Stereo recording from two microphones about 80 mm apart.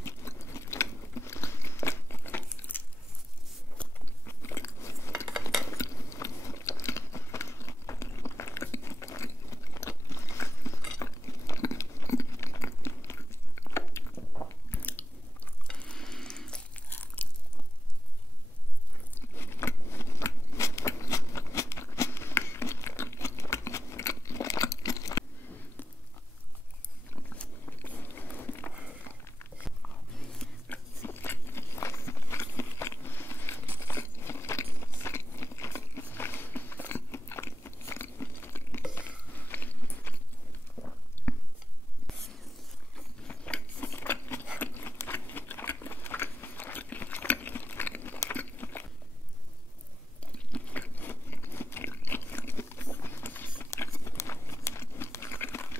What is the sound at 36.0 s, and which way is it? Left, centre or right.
Biting, left.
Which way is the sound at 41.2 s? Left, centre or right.
Left.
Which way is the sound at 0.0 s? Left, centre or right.
Left.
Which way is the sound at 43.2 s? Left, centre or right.
Centre.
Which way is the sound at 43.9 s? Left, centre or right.
Left.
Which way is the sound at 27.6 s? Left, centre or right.
Left.